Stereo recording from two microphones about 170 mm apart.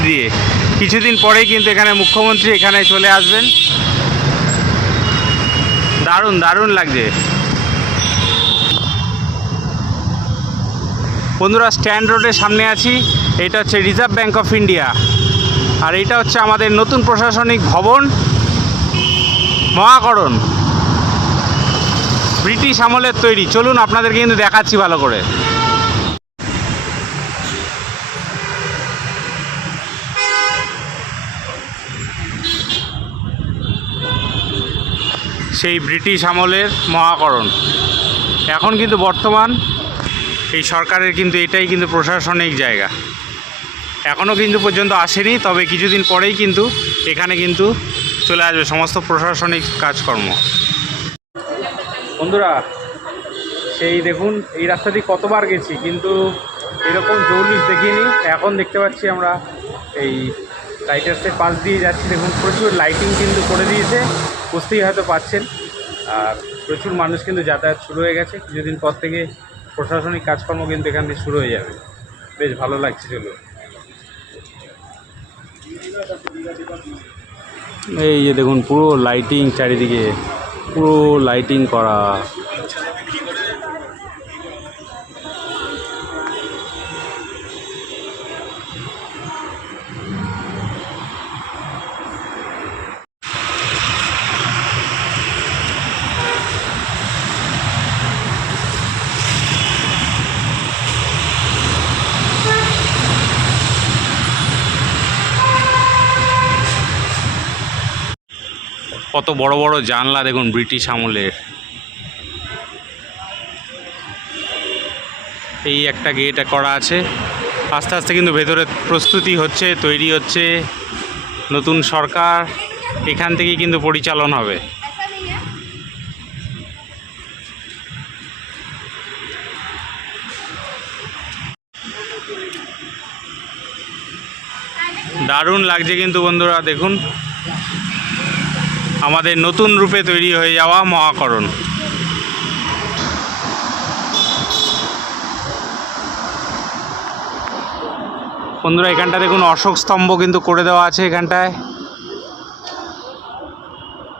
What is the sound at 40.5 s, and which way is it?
Speech, 10° right (ahead or behind).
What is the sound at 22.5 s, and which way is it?
Speech, 10° right (ahead or behind).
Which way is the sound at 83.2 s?
70° right (ahead or behind).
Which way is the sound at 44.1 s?
Centre (ahead or behind).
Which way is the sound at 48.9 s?
25° right (ahead or behind).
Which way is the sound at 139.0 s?
10° right (ahead or behind).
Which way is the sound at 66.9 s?
20° right (ahead or behind).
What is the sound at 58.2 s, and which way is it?
Speech, 20° right (ahead or behind).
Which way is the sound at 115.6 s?
Centre (ahead or behind).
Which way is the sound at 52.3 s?
20° right (ahead or behind).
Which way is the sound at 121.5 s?
10° left (ahead or behind).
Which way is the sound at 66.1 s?
20° right (ahead or behind).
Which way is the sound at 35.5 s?
5° right (ahead or behind).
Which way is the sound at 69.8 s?
20° right (ahead or behind).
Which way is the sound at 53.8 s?
15° right (ahead or behind).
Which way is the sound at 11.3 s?
5° right (ahead or behind).